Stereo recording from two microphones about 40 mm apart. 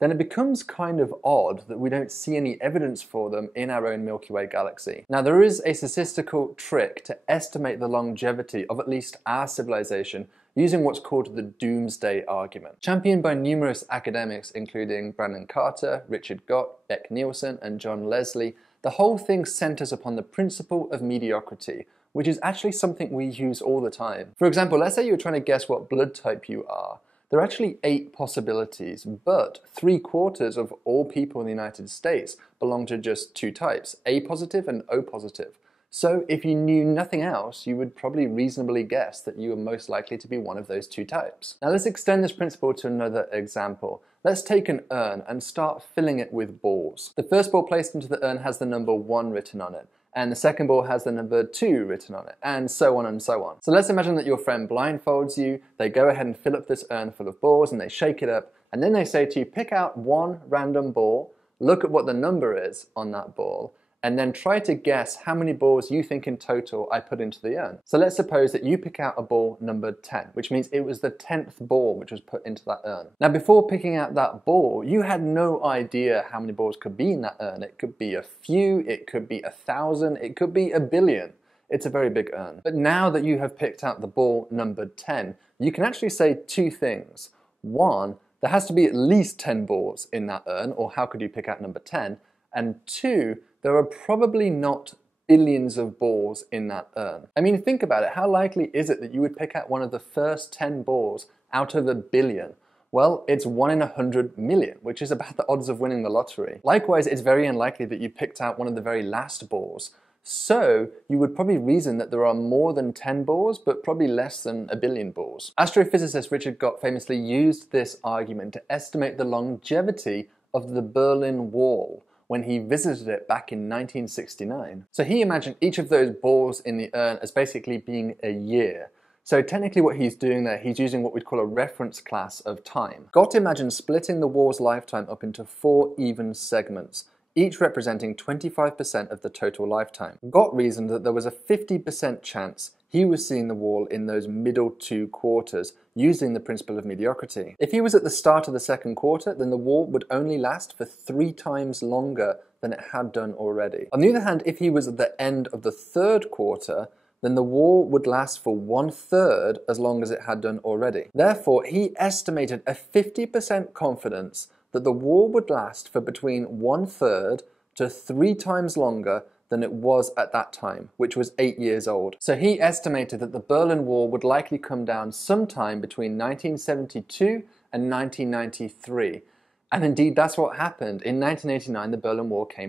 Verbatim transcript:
then it becomes kind of odd that we don't see any evidence for them in our own Milky Way galaxy. Now, there is a statistical trick to estimate the longevity of at least our civilization using what's called the doomsday argument. Championed by numerous academics including Brandon Carter, Richard Gott, Beck Nielsen, and John Leslie, the whole thing centers upon the principle of mediocrity, which is actually something we use all the time. For example, let's say you're trying to guess what blood type you are. There are actually eight possibilities, but three quarters of all people in the United States belong to just two types, A positive and O positive. So if you knew nothing else, you would probably reasonably guess that you are most likely to be one of those two types. Now let's extend this principle to another example. Let's take an urn and start filling it with balls. The first ball placed into the urn has the number one written on it, and the second ball has the number two written on it, and so on and so on. So let's imagine that your friend blindfolds you, they go ahead and fill up this urn full of balls and they shake it up, and then they say to you, pick out one random ball, look at what the number is on that ball, and then try to guess how many balls you think in total I put into the urn. So let's suppose that you pick out a ball numbered ten, which means it was the tenth ball which was put into that urn. Now before picking out that ball, you had no idea how many balls could be in that urn. It could be a few, it could be a thousand, it could be a billion. It's a very big urn. But now that you have picked out the ball numbered ten, you can actually say two things. One, there has to be at least ten balls in that urn, or how could you pick out number ten? And two, there are probably not billions of balls in that urn. I mean, think about it. How likely is it that you would pick out one of the first ten balls out of a billion? Well, it's one in a hundred million, which is about the odds of winning the lottery. Likewise, it's very unlikely that you picked out one of the very last balls. So you would probably reason that there are more than ten balls, but probably less than a billion balls. Astrophysicist Richard Gott famously used this argument to estimate the longevity of the Berlin Wall when he visited it back in nineteen sixty-nine. So he imagined each of those balls in the urn as basically being a year. So technically what he's doing there, he's using what we'd call a reference class of time. Gott imagined splitting the wall's lifetime up into four even segments, each representing twenty-five percent of the total lifetime. Gott reasoned that there was a fifty percent chance he was seeing the wall in those middle two quarters, using the principle of mediocrity. If he was at the start of the second quarter, then the wall would only last for three times longer than it had done already. On the other hand, if he was at the end of the third quarter, then the wall would last for one third as long as it had done already. Therefore, he estimated a fifty percent confidence that the wall would last for between one third to three times longer than it was at that time, which was eight years old. So he estimated that the Berlin Wall would likely come down sometime between nineteen seventy-two and nineteen ninety-three. And indeed, that's what happened. In nineteen eighty-nine, the Berlin Wall came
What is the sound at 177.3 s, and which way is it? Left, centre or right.
Speech, centre.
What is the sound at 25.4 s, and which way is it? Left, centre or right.
Speech, left.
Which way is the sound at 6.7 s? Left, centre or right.
Centre.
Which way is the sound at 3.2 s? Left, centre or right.
Right.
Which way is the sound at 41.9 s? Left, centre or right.
Centre.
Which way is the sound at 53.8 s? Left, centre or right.
Right.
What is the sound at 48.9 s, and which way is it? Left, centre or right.
Speech, centre.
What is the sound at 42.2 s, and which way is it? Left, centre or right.
Speech, centre.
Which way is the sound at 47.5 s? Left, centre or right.
Right.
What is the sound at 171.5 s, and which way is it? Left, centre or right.
Speech, centre.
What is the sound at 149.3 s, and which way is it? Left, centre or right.
Speech, right.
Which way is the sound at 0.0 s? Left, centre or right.
Centre.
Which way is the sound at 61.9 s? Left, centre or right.
Right.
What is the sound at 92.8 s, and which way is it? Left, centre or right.
Speech, right.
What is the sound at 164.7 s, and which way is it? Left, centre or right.
Speech, centre.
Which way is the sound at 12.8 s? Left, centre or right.
Centre.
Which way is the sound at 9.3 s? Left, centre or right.
Right.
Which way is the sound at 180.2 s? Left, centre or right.
Left.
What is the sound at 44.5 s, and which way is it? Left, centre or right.
Speech, right.